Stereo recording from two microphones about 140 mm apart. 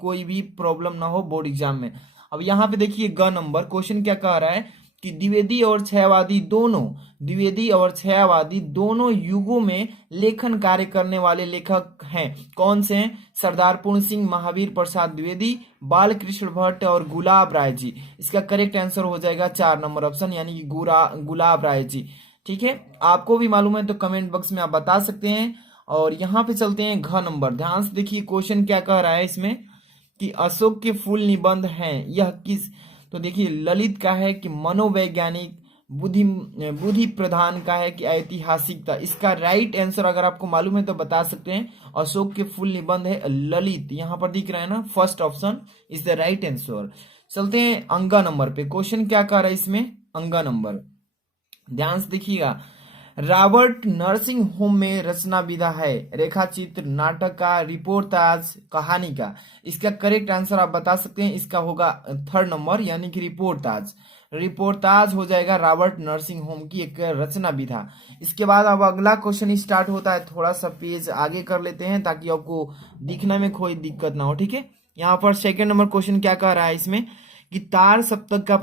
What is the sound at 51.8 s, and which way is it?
Speech, 40° right (ahead or behind).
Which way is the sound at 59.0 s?
35° right (ahead or behind).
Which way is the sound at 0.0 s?
40° right (ahead or behind).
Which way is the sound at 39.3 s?
40° right (ahead or behind).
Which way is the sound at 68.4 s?
25° right (ahead or behind).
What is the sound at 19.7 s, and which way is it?
Speech, 40° right (ahead or behind).